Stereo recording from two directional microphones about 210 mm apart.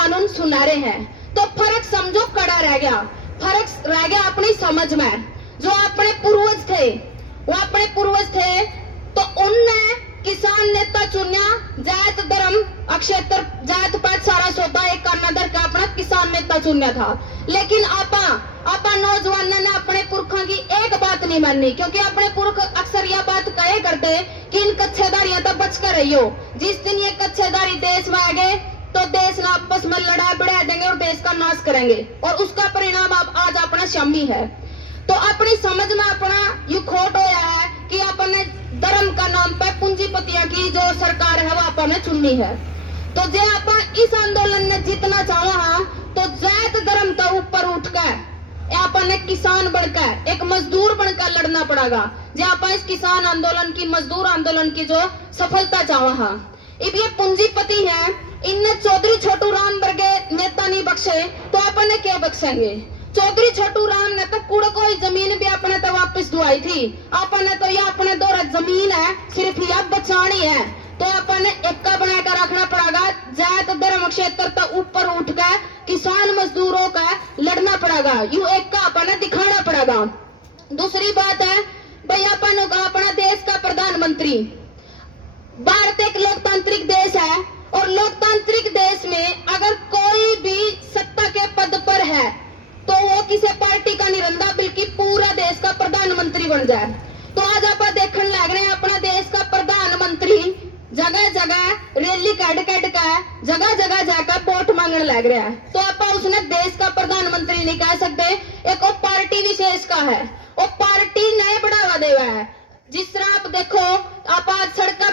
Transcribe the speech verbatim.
कानून सुनारे हैं, तो फर्क समझो कड़ा रह गया। फर्क रह गया अपनी समझ में। जो अपने पूर्वज थे वो अपने पूर्वज थे तो उनने किसान नेता चुनिया, जात धर्म अक्षेत्र जात पात सारा सौदा एक करना का अपना किसान नेता चुनिया था। लेकिन आपा आपा नौजवानों ने अपने पुरखों की एक बात नहीं मानी, क्योंकि अपने पुरख अक्सर यह बात कहे करते कि इन कच्चेदारियां तो बच कर रही हो। जिस दिन ये कच्चेदारी देश में आ गए तो देश ना आपस में लड़ा बढ़ा देंगे और देश का नाश करेंगे, और उसका परिणाम आप आज अपना शामी है। तो अपनी समझ में अपना यू खोट होया है कि अपने धर्म का नाम पर पूंजीपतियों की जो सरकार है वो अपने चुननी है। तो जे अपन इस आंदोलन ने जीतना चाहा तो जात धर्म तो ऊपर उठकर अपने किसान बनकर एक मजदूर बनकर लड़ना पड़ेगा। जे अपन इस किसान आंदोलन की मजदूर आंदोलन की जो सफलता चाहा। अब ये पूंजीपति है, इनने चौधरी छोटू राम वर्गे नेता नहीं बख्शे तो अपने क्या बख्शेंगे। चौधरी छोटू राम ने तो कुड़ कोई जमीन भी अपने तो वापस दुआई थी। अपने तो यह अपने दौरा जमीन है सिर्फ यह बचानी है, तो अपने एक बनाकर रखना पड़ेगा। जात धर्म क्षेत्र तो ऊपर उठ कर किसान मजदूरों का लड़ना पड़ेगा, यू एक का अपने दिखाना पड़ेगा। दूसरी बात है भाई अपन का अपना देश का प्रधानमंत्री, भारत एक लोकतांत्रिक देश है और लोकतांत्रिक देश में अगर कोई भी सत्ता के पद पर है तो वो किसी पार्टी का नहीं रहता, बल्कि पूरा देश का प्रधानमंत्री बन जाए। तो आज आप देखने लग रहे हैं अपना देश का प्रधानमंत्री जगह जगह रैली काट काट का जगह जगह जाकर वोट मांगने लग रहा है। तो आप उसने देश का प्रधानमंत्री नहीं कह सकते, एक वो पार्टी विशेष का है, वो पार्टी नए बढ़ावा देवा है। जिस तरह आप देखो आप आज सड़क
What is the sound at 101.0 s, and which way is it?
A woman's voice, 25° left (ahead or behind).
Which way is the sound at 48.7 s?
25° left (ahead or behind).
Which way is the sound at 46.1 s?
25° left (ahead or behind).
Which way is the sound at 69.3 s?
25° left (ahead or behind).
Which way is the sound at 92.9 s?
25° left (ahead or behind).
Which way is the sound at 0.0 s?
25° left (ahead or behind).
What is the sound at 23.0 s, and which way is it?
A woman's voice, 25° left (ahead or behind).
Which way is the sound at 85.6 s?
25° left (ahead or behind).